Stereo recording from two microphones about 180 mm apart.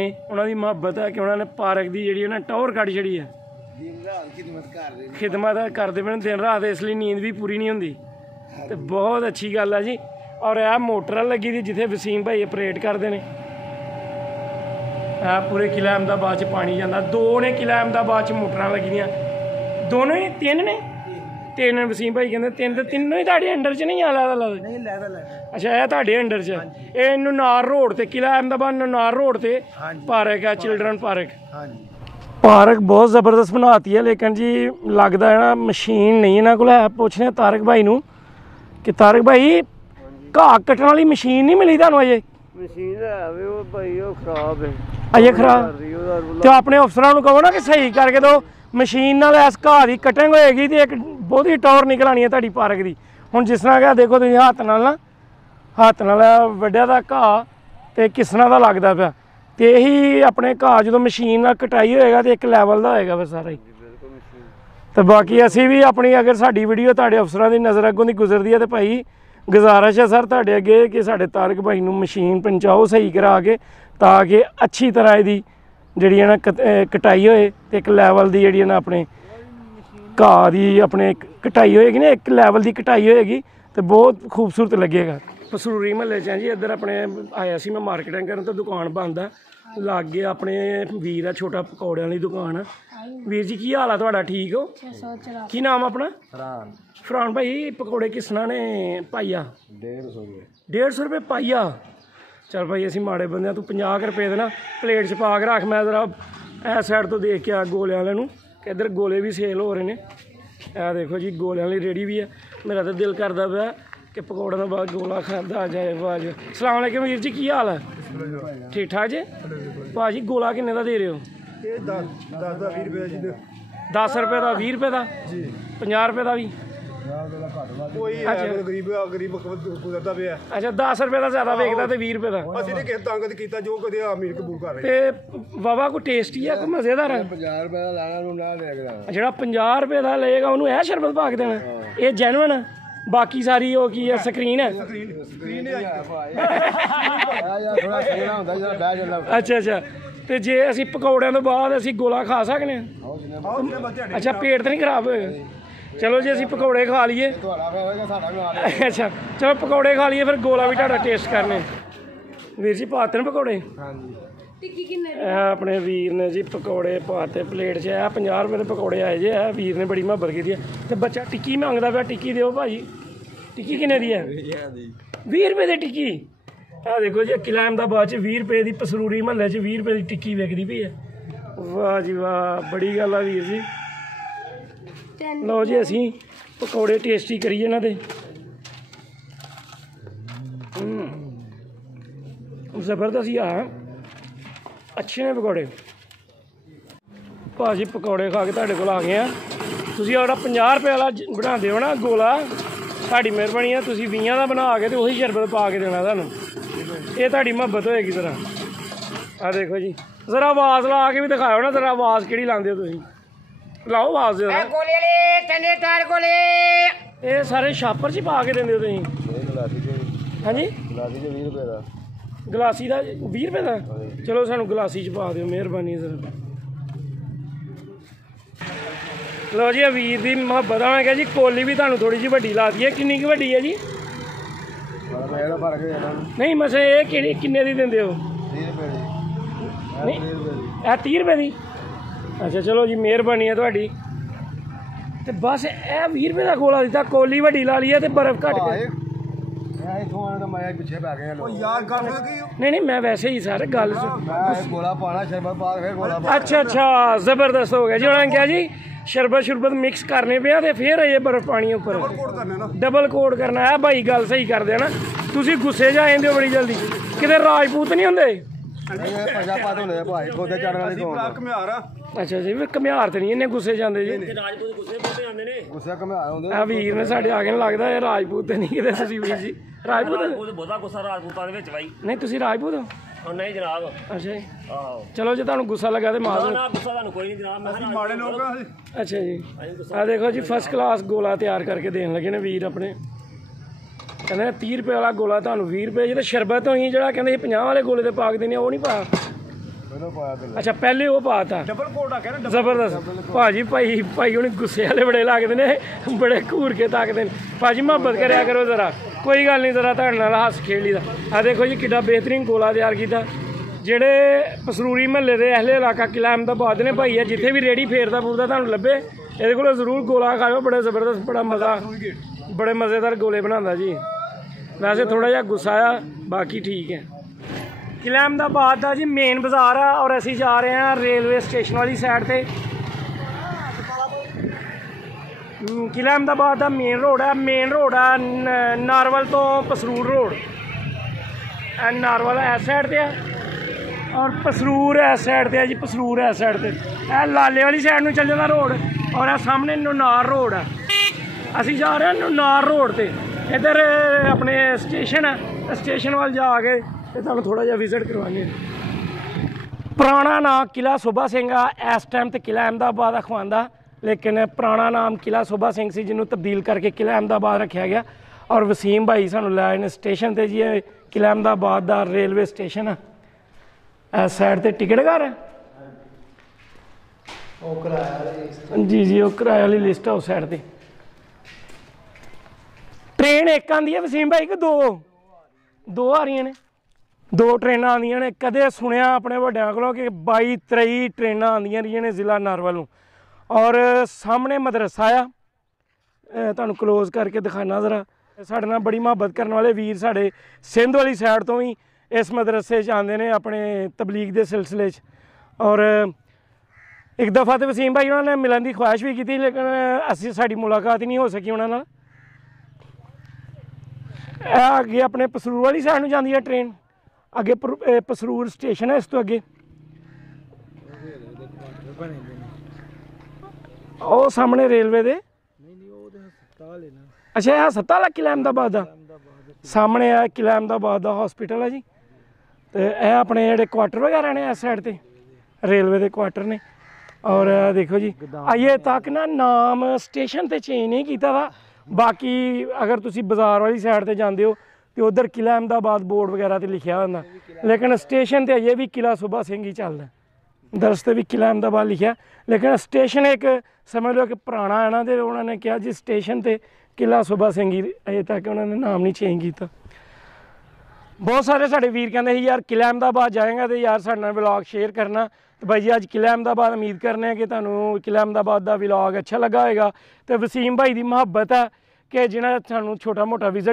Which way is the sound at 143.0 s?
5° right (ahead or behind).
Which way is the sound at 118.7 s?
5° right (ahead or behind).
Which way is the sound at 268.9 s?
5° left (ahead or behind).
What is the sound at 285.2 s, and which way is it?
A man's voice, 5° right (ahead or behind).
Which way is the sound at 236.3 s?
Centre (ahead or behind).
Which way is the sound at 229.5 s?
5° right (ahead or behind).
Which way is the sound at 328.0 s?
10° left (ahead or behind).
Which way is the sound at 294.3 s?
10° right (ahead or behind).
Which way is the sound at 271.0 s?
Centre (ahead or behind).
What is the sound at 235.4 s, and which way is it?
Speech, 15° left (ahead or behind).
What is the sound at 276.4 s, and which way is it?
A man's voice, 10° right (ahead or behind).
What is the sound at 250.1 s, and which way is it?
A man's voice, centre (ahead or behind).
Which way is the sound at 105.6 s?
Centre (ahead or behind).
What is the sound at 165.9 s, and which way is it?
Speech, 5° right (ahead or behind).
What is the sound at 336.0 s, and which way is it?
A man's voice, 10° left (ahead or behind).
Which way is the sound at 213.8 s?
5° right (ahead or behind).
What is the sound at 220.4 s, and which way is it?
A man's voice, 15° right (ahead or behind).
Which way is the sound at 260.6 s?
10° right (ahead or behind).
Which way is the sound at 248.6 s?
5° left (ahead or behind).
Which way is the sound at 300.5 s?
10° right (ahead or behind).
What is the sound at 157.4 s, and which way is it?
A man's voice, 40° right (ahead or behind).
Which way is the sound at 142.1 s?
15° right (ahead or behind).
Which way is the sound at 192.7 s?
10° right (ahead or behind).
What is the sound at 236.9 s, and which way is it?
Speech, centre (ahead or behind).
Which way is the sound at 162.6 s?
5° right (ahead or behind).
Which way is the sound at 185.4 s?
5° right (ahead or behind).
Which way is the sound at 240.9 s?
5° left (ahead or behind).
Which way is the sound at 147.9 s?
30° right (ahead or behind).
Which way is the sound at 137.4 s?
60° right (ahead or behind).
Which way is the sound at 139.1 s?
5° right (ahead or behind).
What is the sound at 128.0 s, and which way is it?
A man's voice, centre (ahead or behind).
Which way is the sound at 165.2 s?
5° right (ahead or behind).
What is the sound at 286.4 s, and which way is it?
A man's voice, 35° right (ahead or behind).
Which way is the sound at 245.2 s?
10° right (ahead or behind).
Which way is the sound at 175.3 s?
15° right (ahead or behind).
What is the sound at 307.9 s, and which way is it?
A man's voice, 5° right (ahead or behind).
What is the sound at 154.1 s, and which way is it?
A man's voice, centre (ahead or behind).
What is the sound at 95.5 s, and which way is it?
Speech, 10° right (ahead or behind).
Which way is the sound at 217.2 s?
10° right (ahead or behind).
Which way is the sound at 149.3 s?
Centre (ahead or behind).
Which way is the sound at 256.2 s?
15° right (ahead or behind).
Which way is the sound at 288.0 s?
5° left (ahead or behind).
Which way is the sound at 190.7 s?
10° right (ahead or behind).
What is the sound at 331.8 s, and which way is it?
A man's voice, 10° left (ahead or behind).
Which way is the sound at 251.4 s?
15° right (ahead or behind).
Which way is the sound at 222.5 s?
10° right (ahead or behind).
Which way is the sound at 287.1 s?
55° right (ahead or behind).